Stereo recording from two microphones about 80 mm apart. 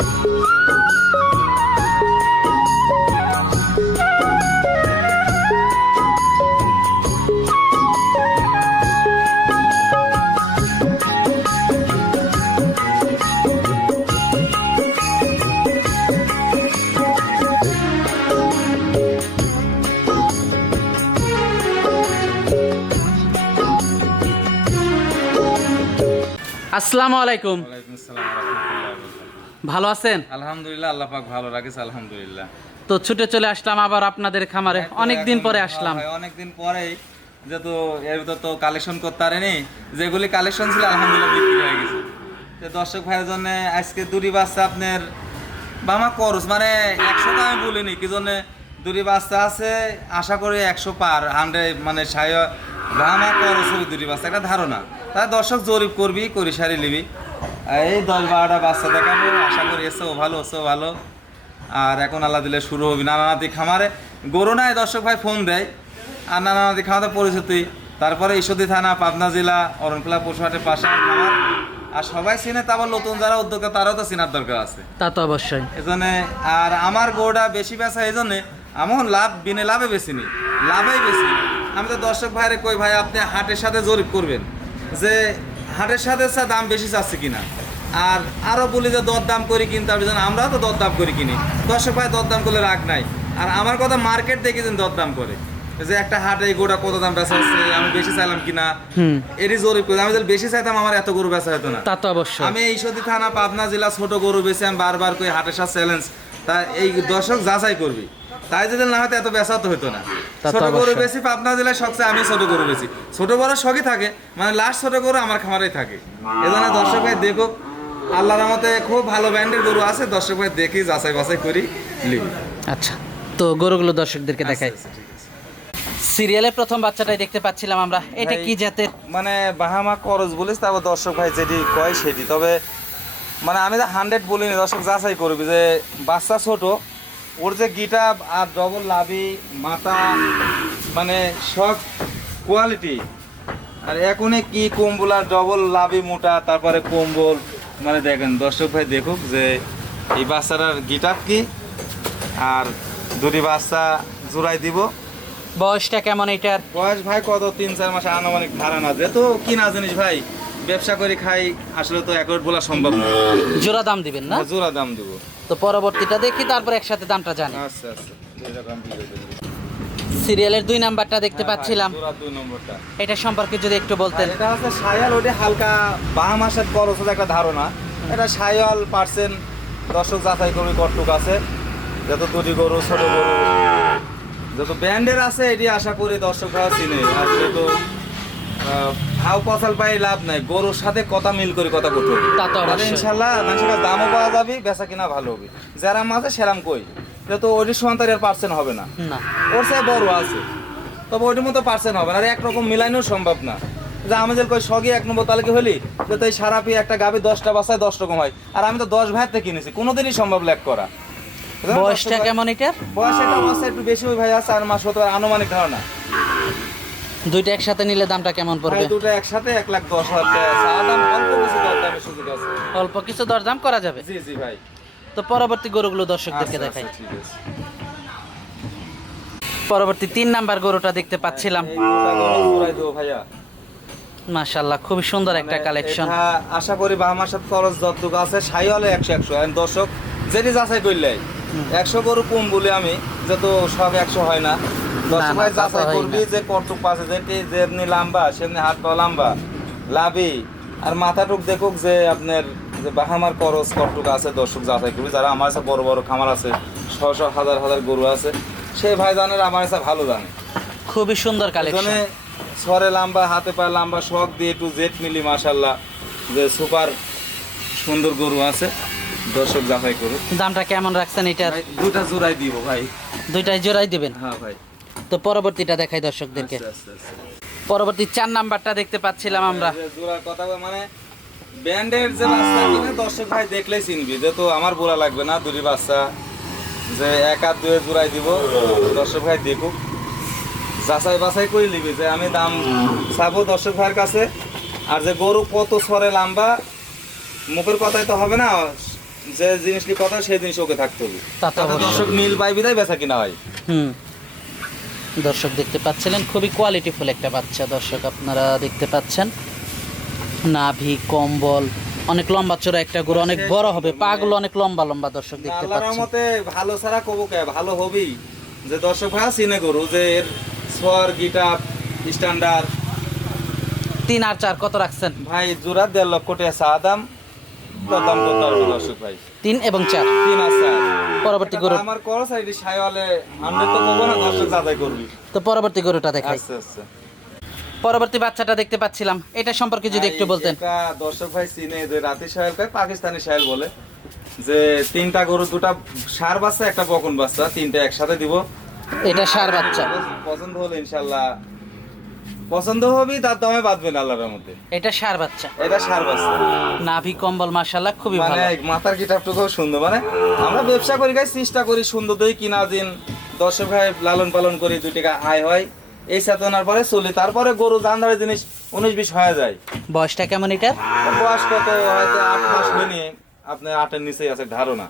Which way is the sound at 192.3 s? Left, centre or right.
Centre.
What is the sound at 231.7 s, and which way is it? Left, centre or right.
Speech, left.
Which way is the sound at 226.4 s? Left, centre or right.
Centre.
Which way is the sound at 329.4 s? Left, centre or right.
Centre.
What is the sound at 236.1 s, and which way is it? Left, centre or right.
Speech, centre.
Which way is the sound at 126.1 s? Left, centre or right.
Centre.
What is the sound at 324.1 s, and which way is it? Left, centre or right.
A man's voice, centre.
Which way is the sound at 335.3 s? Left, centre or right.
Centre.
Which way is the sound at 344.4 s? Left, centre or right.
Centre.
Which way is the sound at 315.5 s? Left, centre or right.
Centre.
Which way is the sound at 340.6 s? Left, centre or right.
Centre.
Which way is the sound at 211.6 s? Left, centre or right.
Centre.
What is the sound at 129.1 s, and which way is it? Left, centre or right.
A man's voice, centre.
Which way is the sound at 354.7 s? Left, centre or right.
Centre.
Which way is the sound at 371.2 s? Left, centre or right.
Centre.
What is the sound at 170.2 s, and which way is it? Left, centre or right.
Speech, centre.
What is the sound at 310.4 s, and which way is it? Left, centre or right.
A man's voice, centre.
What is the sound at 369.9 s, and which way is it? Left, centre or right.
Speech, centre.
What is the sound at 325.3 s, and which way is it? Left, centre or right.
A man's voice, centre.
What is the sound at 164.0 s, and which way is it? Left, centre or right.
Speech, centre.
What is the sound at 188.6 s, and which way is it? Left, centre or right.
A man's voice, centre.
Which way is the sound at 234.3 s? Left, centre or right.
Centre.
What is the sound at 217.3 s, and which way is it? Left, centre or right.
A man's voice, centre.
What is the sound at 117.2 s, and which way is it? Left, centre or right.
A man's voice, centre.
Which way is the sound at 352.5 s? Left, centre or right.
Centre.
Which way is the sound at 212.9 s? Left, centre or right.
Centre.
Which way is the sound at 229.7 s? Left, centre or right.
Centre.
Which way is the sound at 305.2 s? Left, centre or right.
Centre.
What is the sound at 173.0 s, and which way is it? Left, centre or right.
A man's voice, centre.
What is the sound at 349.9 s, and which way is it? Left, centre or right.
Speech, centre.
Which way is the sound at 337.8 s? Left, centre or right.
Centre.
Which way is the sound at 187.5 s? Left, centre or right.
Left.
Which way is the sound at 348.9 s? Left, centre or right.
Centre.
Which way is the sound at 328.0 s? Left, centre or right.
Centre.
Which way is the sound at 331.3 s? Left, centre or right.
Centre.